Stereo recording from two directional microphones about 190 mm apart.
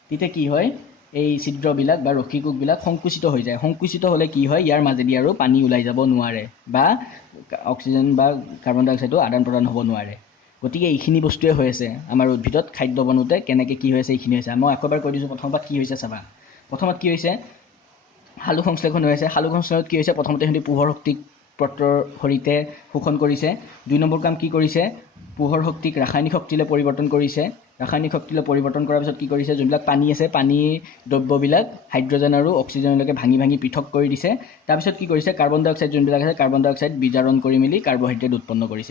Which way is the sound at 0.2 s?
50° left (ahead or behind).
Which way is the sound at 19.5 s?
50° left (ahead or behind).